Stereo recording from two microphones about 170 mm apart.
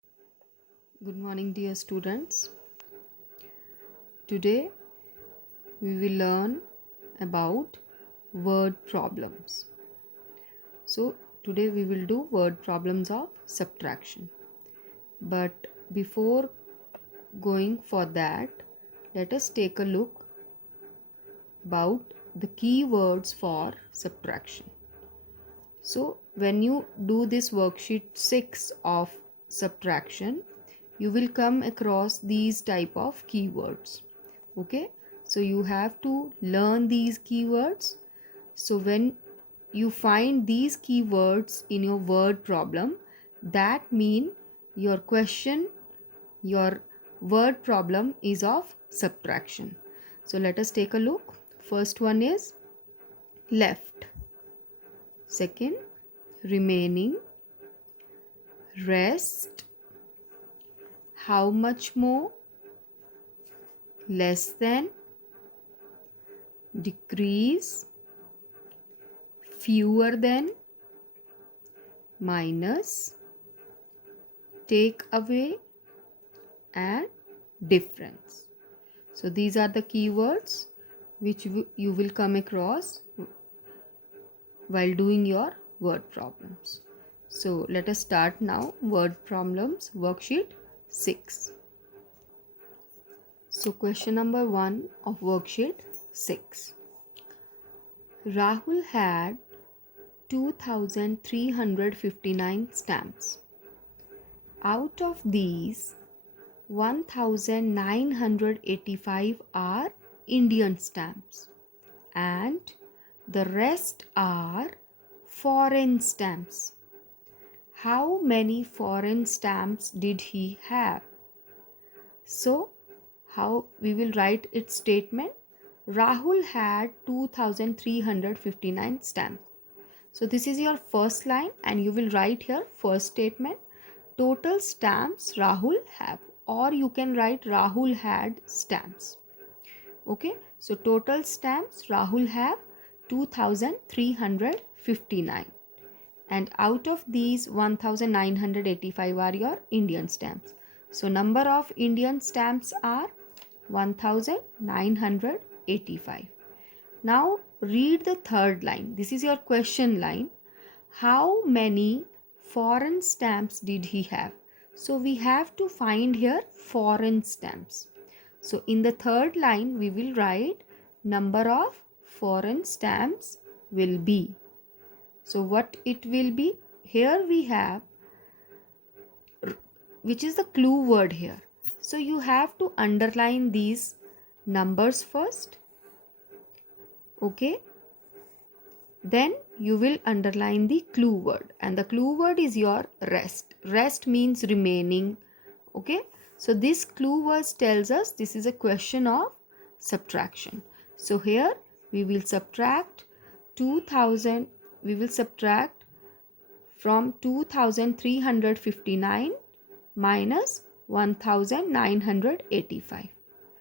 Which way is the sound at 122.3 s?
45° left (ahead or behind).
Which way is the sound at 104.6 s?
40° left (ahead or behind).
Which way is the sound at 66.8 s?
50° left (ahead or behind).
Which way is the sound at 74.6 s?
50° left (ahead or behind).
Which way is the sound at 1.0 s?
50° left (ahead or behind).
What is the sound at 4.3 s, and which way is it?
Speech, 55° left (ahead or behind).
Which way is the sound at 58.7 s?
50° left (ahead or behind).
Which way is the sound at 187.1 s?
45° left (ahead or behind).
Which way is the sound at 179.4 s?
45° left (ahead or behind).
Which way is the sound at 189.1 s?
45° left (ahead or behind).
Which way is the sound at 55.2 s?
50° left (ahead or behind).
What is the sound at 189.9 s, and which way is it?
Speech, 45° left (ahead or behind).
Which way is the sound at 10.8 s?
50° left (ahead or behind).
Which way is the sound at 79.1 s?
50° left (ahead or behind).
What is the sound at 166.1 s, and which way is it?
Speech, 50° left (ahead or behind).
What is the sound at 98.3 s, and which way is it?
A woman's voice, 45° left (ahead or behind).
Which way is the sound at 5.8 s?
50° left (ahead or behind).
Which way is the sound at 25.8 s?
45° left (ahead or behind).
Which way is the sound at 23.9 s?
50° left (ahead or behind).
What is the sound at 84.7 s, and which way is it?
Speech, 50° left (ahead or behind).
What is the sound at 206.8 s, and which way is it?
Speech, 45° left (ahead or behind).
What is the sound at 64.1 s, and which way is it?
Speech, 50° left (ahead or behind).